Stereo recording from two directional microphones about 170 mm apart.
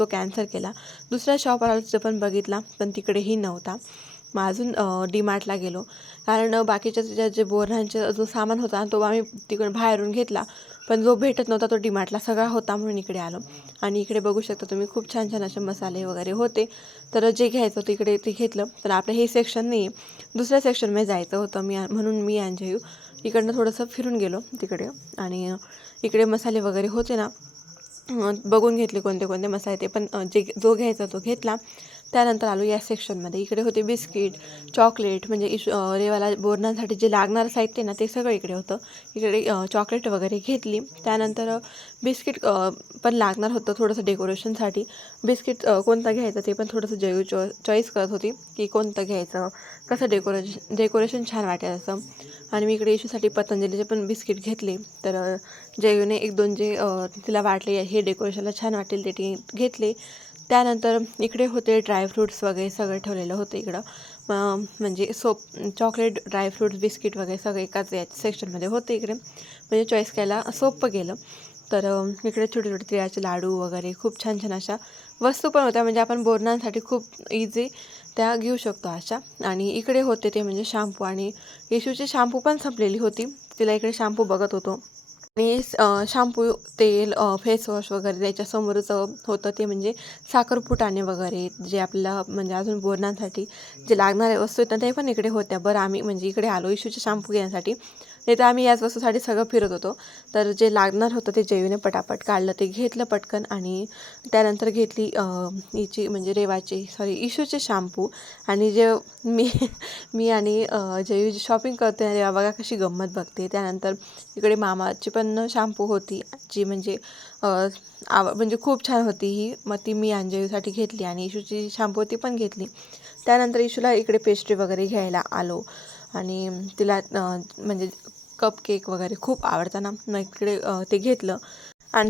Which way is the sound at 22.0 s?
5° right (ahead or behind).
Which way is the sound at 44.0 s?
Centre (ahead or behind).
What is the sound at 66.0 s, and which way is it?
Speech, centre (ahead or behind).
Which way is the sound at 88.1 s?
Centre (ahead or behind).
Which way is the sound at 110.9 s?
Centre (ahead or behind).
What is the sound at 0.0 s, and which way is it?
Speech, centre (ahead or behind).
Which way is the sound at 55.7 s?
5° left (ahead or behind).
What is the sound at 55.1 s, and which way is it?
Speech, 15° right (ahead or behind).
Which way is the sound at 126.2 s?
10° left (ahead or behind).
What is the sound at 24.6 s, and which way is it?
Cricket, 15° right (ahead or behind).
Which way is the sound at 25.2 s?
5° left (ahead or behind).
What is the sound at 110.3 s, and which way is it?
Speech, 25° right (ahead or behind).